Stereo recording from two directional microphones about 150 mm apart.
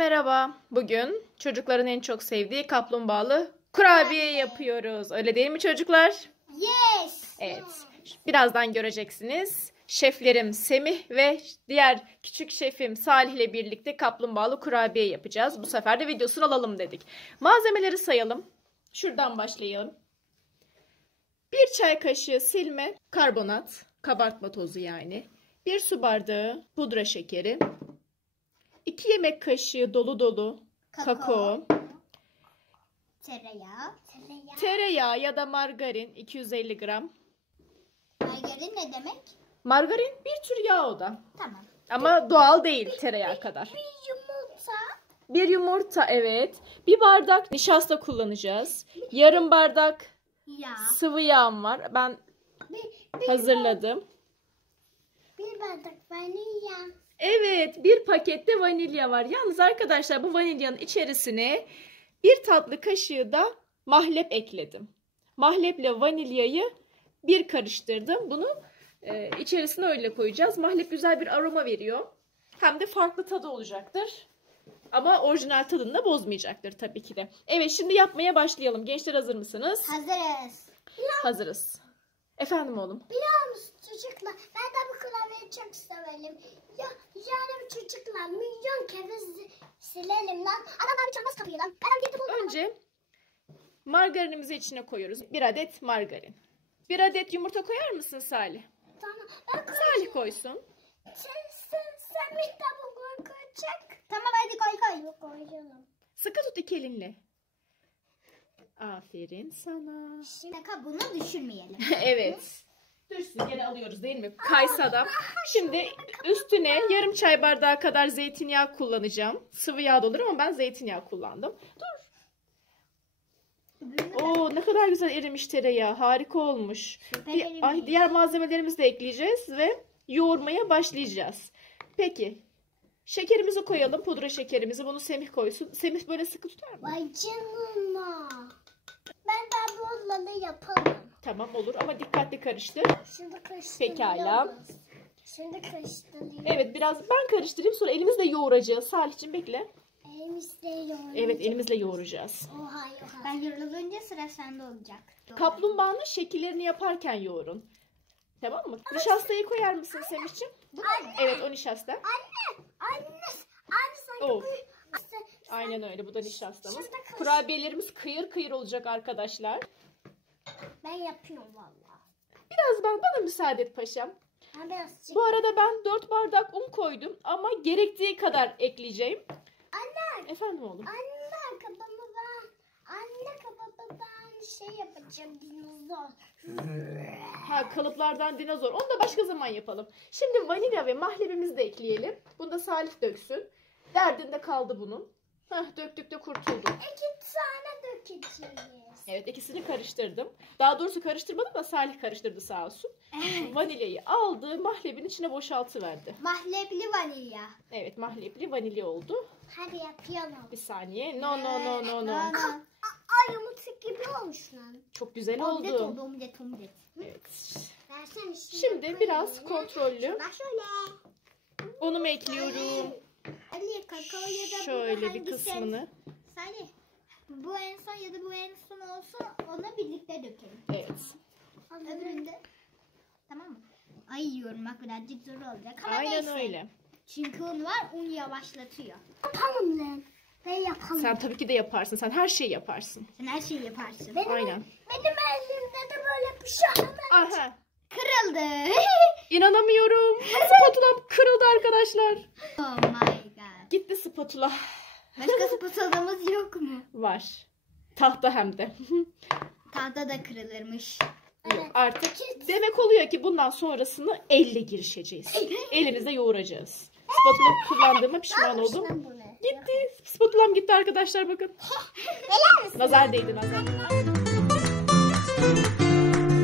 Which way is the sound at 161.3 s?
45° left (ahead or behind).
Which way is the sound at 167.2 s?
35° left (ahead or behind).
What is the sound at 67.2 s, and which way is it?
A woman's voice, 50° right (ahead or behind).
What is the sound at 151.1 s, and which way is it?
A woman's voice, 50° left (ahead or behind).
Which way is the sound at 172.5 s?
35° left (ahead or behind).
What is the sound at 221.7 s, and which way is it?
Speech, 50° left (ahead or behind).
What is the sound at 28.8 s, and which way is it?
A woman's voice, 65° left (ahead or behind).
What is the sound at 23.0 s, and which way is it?
Speech, 60° left (ahead or behind).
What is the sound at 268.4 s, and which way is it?
A woman's voice, 45° left (ahead or behind).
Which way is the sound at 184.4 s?
15° right (ahead or behind).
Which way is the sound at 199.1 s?
55° left (ahead or behind).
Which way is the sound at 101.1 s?
20° right (ahead or behind).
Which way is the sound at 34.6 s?
45° left (ahead or behind).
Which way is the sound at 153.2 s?
15° left (ahead or behind).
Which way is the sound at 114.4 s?
90° left.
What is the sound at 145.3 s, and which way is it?
A child's voice, 20° right (ahead or behind).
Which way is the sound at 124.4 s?
50° left (ahead or behind).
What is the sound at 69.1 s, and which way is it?
A woman's voice, 90° right.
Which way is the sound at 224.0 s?
55° left (ahead or behind).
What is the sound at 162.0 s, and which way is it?
Babbling, 20° right (ahead or behind).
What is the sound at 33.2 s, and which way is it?
A woman's voice, 25° left (ahead or behind).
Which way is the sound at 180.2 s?
35° left (ahead or behind).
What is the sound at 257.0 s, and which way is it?
A woman's voice, 50° left (ahead or behind).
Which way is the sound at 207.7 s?
45° left (ahead or behind).